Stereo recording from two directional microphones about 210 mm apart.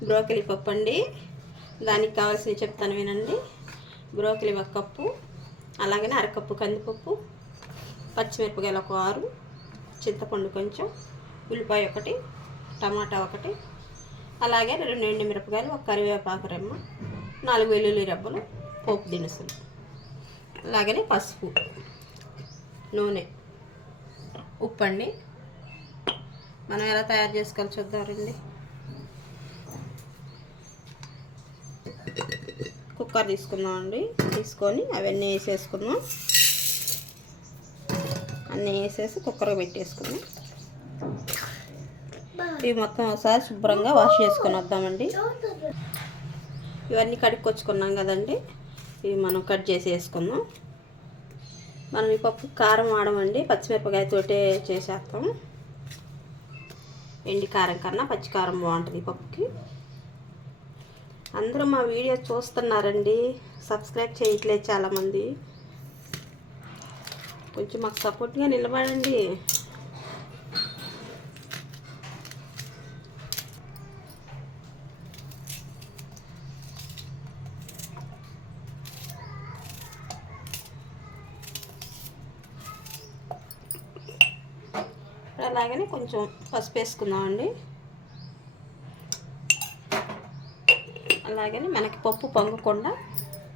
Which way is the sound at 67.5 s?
25° left (ahead or behind).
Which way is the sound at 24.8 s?
50° left (ahead or behind).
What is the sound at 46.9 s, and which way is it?
A woman's voice, 30° left (ahead or behind).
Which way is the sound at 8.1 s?
25° left (ahead or behind).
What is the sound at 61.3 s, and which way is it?
A woman's voice, 20° left (ahead or behind).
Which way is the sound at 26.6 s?
45° left (ahead or behind).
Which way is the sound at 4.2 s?
30° left (ahead or behind).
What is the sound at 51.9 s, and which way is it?
A woman's voice, 20° left (ahead or behind).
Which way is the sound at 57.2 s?
25° left (ahead or behind).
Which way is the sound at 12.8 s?
25° left (ahead or behind).